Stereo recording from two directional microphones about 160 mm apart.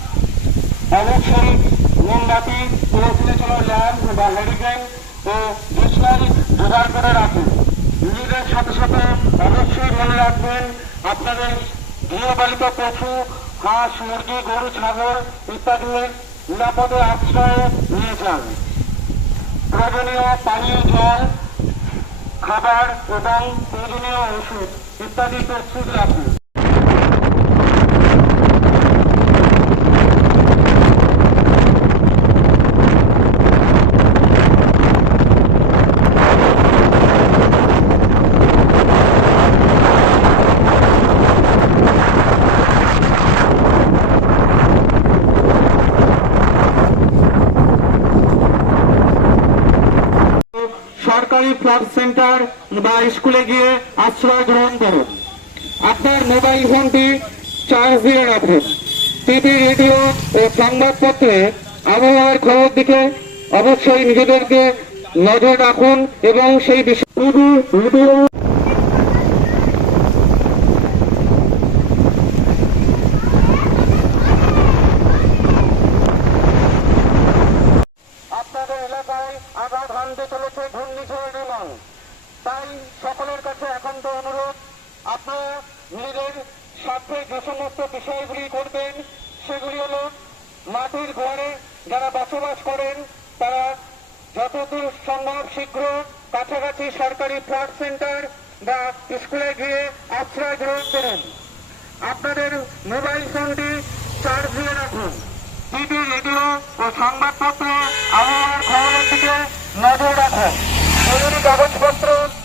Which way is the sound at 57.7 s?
80° right.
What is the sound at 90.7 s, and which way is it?
A man's voice, 15° right (ahead or behind).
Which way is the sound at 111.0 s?
Centre (ahead or behind).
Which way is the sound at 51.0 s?
60° right (ahead or behind).